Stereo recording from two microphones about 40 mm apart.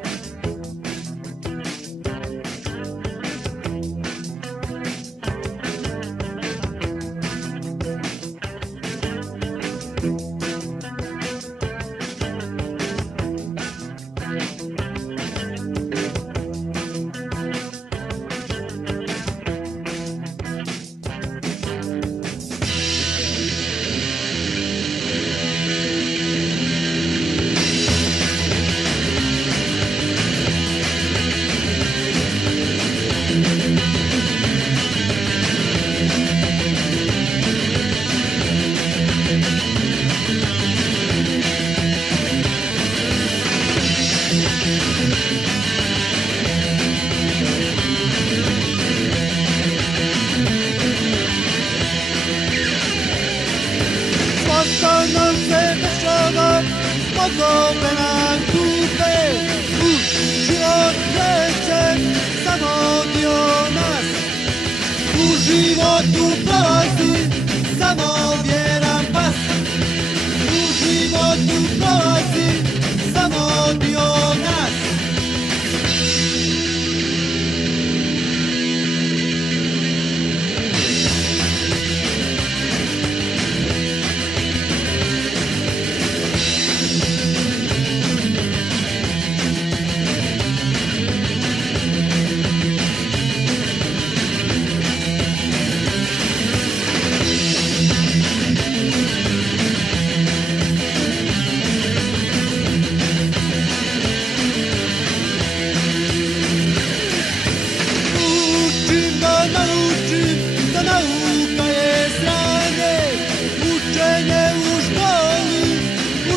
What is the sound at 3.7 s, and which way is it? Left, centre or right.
Music, centre.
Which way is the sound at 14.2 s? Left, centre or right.
Centre.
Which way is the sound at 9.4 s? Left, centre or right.
Centre.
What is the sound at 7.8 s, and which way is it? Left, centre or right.
Music, centre.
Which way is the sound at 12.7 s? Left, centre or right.
Centre.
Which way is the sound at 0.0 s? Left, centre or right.
Centre.